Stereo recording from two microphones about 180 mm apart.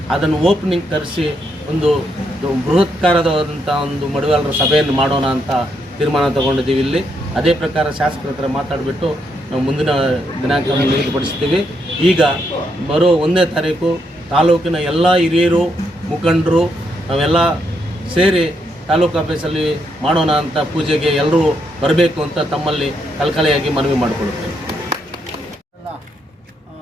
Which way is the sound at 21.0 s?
Centre (ahead or behind).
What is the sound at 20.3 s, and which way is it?
Speech, 30° right (ahead or behind).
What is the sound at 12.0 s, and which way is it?
Speech, 5° right (ahead or behind).